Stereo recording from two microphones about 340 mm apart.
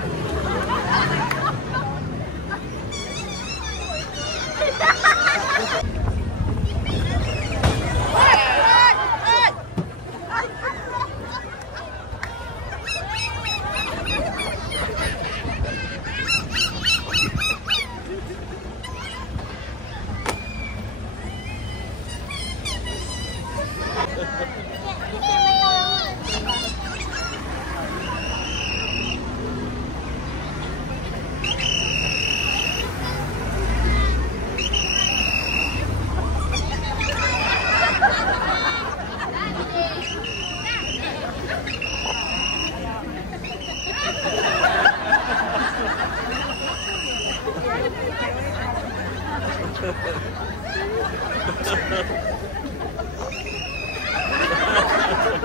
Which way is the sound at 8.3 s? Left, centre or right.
Right.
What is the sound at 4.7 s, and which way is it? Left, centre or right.
Snicker, centre.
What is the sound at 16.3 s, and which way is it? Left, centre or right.
Goose, centre.